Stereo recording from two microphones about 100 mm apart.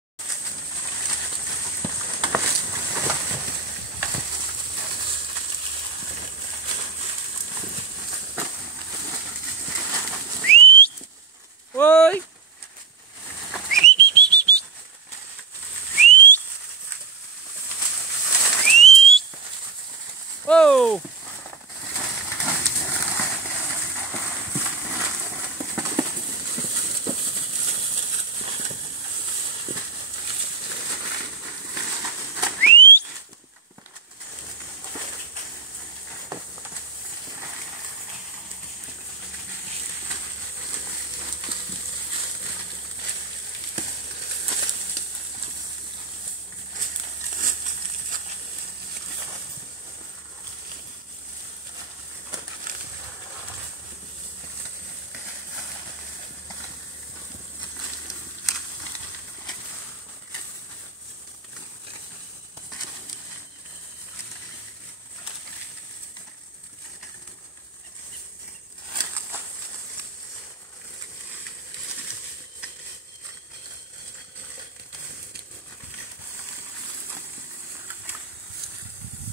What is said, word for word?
Oi! Oh!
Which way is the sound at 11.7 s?
15° left (ahead or behind).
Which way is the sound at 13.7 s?
5° left (ahead or behind).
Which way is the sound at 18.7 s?
5° left (ahead or behind).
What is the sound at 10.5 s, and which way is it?
Whistling, 15° left (ahead or behind).